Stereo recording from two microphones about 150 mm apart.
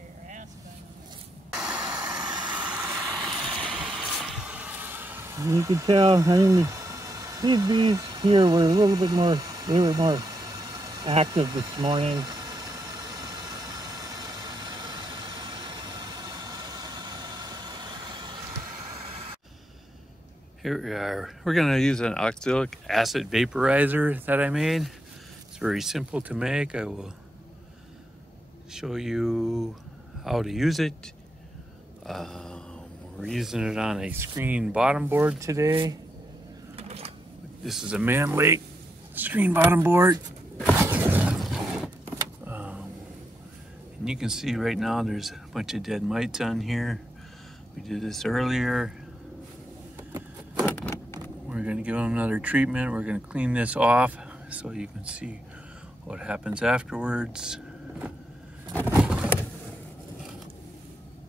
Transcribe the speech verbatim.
You can tell, I mean, these bees here were a little bit more, they were more active this morning. Here we are. We're going to use an oxalic acid vaporizer that I made. It's very simple to make. I will show you how to use it. Um, we're using it on a screen bottom board today. This is a Mann Lake screen bottom board. Um, and you can see right now there's a bunch of dead mites on here. We did this earlier. We're going to give them another treatment. We're going to clean this off so you can see what happens afterwards.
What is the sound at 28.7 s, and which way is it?
Speech, 5° right (ahead or behind).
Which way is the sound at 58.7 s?
15° left (ahead or behind).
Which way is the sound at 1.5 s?
5° right (ahead or behind).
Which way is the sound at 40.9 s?
10° right (ahead or behind).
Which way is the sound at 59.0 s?
5° right (ahead or behind).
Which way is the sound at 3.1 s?
5° left (ahead or behind).